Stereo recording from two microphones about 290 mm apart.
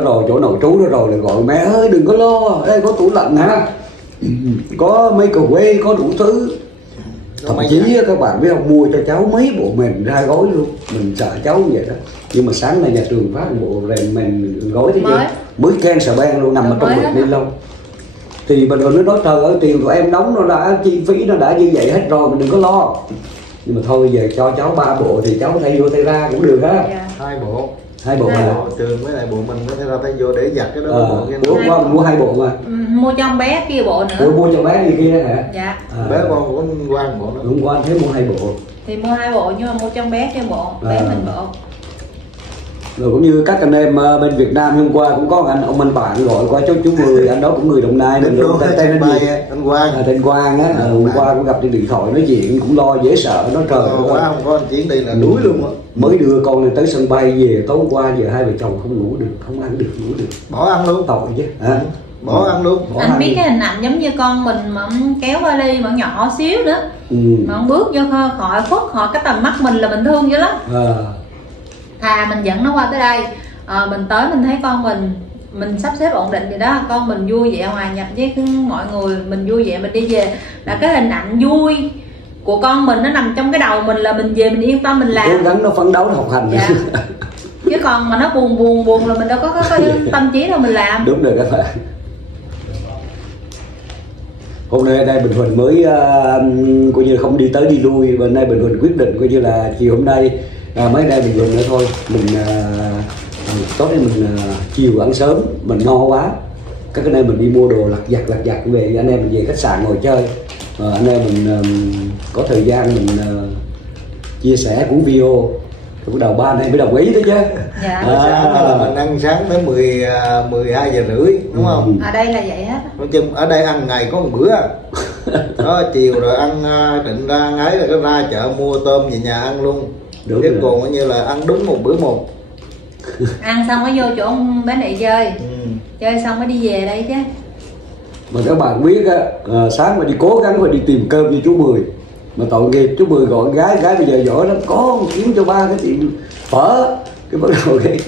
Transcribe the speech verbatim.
Rồi chỗ nội trú đó rồi là gọi mẹ ơi đừng có lo, ê, có tủ lạnh ha, có microwave, có đủ thứ. Thậm chí các bạn biết không, mua cho cháu mấy bộ mền ra gối luôn, mình sợ cháu như vậy đó. Nhưng mà sáng nay nhà trường phát bộ rèm mền gối thế chưa, mới can sờ ben luôn, nằm ở trong bịch ni lông. Thì bà rồi nó nói trời ơi tiền tụi em đóng nó đã, chi phí nó đã như vậy hết rồi, mình đừng có lo. Nhưng mà thôi giờ cho cháu ba bộ thì cháu thay vô thay ra cũng được ha. Dạ. Hai bộ. Hai bộ hai bộ trường với lại bộ mình nó thay ra thay vô để giặt cái đó. Ờ, bộ qua mình mua hai bộ mà. Ừ, mua cho con bé kia bộ nữa. Ủa, mua cho bé gì kia đó hả? Dạ. À, bé con cũng qua một bộ nữa. Đúng qua thế mua hai bộ. Thì mua hai bộ nhưng mà mua cho con bé cái bộ, bé à. mình bộ. Rồi cũng như các anh em bên Việt Nam hôm qua cũng có anh ông anh bạn gọi qua cho chú Mười, anh đó cũng người Đồng Nai mình luôn, tên tên anh gì anh Quang, à, tên Quang á, à, hôm qua cũng gặp trên điện thoại nói chuyện cũng lo dễ sợ, nó trời ơi quá không có anh Chiến đi là đuối luôn á, mới đưa con này tới sân bay về tối qua giờ hai vợ chồng không ngủ được, không ăn được, ngủ được, bỏ ăn luôn, tội chứ, hả? Bỏ ăn luôn. Bỏ anh ăn biết luôn. Cái hình ảnh giống như con mình mà kéo vali mà nhỏ xíu nữa, ừ. mà ông bước vô khỏi khuất khỏi cái tầm mắt mình là mình thương dữ lắm. À. Thà mình dẫn nó qua tới đây, à, mình tới mình thấy con mình mình sắp xếp ổn định vậy đó, con mình vui vẻ hòa nhập với mọi người, mình vui vẻ mình đi về là cái hình ảnh vui của con mình nó nằm trong cái đầu mình là mình về mình yên tâm mình làm, cố gắng nó phấn đấu học hành. Dạ. Chứ còn mà nó buồn buồn buồn là mình đâu có có, có tâm trí đâu mình làm. Đúng rồi các bạn. Hôm nay ở đây Bình Huỳnh mới uh, coi như không đi tới đi lui, bên đây Bình Huỳnh quyết định coi như là chiều hôm nay à, mấy đây Bình Huỳnh nữa thôi mình uh, tối nay mình uh, chiều ăn sớm mình no quá, các anh em mình đi mua đồ lặt vặt lặt vặt về, anh em mình về khách sạn ngồi chơi, à, anh em mình uh, có thời gian mình uh, chia sẻ cuốn video. Bắt đầu ba anh em mới đồng ý đấy chứ. Dạ. À, sáng là mình ăn sáng tới mười, mười hai giờ rưỡi đúng không? Ở đây là vậy hết. Nói chung ở đây ăn ngày có một bữa. Đó, chiều rồi ăn định ra ngái rồi có ra chợ mua tôm về nhà ăn luôn. Đúng chứ còn coi như là ăn đúng một bữa một. Ăn xong mới vô chỗ bé Nị chơi. Ừ. Chơi xong mới đi về đây chứ. Mà các bạn biết á, à, sáng mà đi cố gắng phải đi tìm cơm như chú Mười. Mà tội nghiệp chú Mười gọi gái, gái bây giờ giỏi lắm, có kiếm cho ba cái tiệm phở, cái bắt đầu cái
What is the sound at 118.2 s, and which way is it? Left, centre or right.
A man's voice, centre.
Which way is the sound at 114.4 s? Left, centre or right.
Centre.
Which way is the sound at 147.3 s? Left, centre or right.
Centre.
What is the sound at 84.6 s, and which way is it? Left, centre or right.
A man's voice, centre.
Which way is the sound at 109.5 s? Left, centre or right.
Centre.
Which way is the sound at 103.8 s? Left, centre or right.
Centre.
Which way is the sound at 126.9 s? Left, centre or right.
Centre.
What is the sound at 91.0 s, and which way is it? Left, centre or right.
A man's voice, centre.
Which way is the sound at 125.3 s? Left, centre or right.
Centre.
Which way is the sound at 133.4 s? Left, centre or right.
Centre.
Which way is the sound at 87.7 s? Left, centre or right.
Centre.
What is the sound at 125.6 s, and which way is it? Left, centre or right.
A man's voice, centre.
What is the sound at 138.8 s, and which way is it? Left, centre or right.
Speech, centre.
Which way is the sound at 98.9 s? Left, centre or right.
Centre.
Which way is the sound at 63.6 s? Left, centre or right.
Centre.